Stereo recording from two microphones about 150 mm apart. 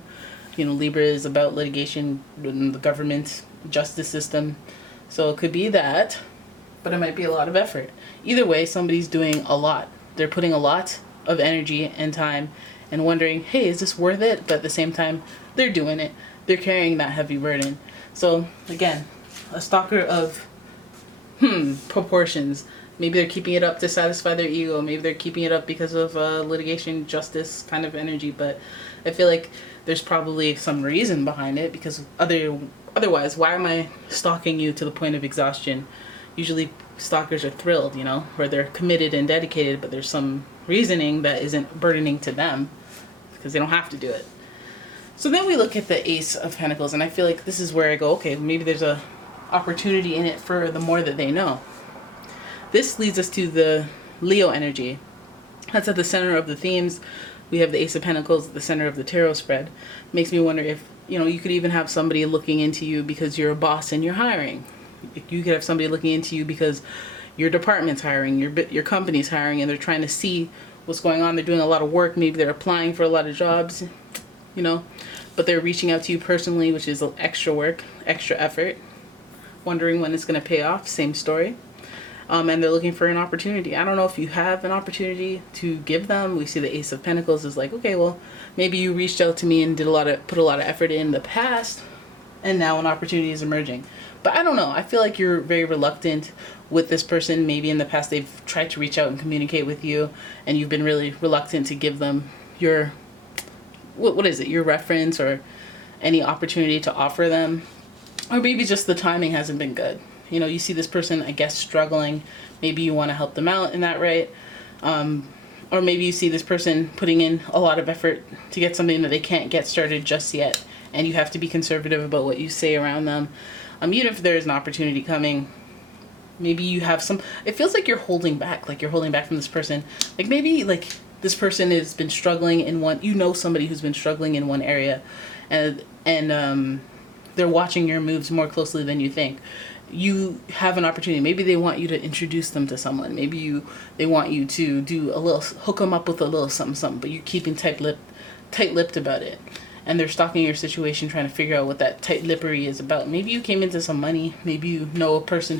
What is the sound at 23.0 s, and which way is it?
Speech, 35° left (ahead or behind).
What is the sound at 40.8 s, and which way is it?
Speech, 35° left (ahead or behind).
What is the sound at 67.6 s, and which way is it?
Speech, 35° left (ahead or behind).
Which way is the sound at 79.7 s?
35° left (ahead or behind).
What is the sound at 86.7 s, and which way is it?
Speech, 35° left (ahead or behind).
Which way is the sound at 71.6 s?
35° left (ahead or behind).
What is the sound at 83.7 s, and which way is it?
Speech, 40° left (ahead or behind).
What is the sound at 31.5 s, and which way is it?
Speech, 25° left (ahead or behind).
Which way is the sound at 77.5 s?
45° left (ahead or behind).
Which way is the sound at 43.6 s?
35° left (ahead or behind).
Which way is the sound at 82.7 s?
45° left (ahead or behind).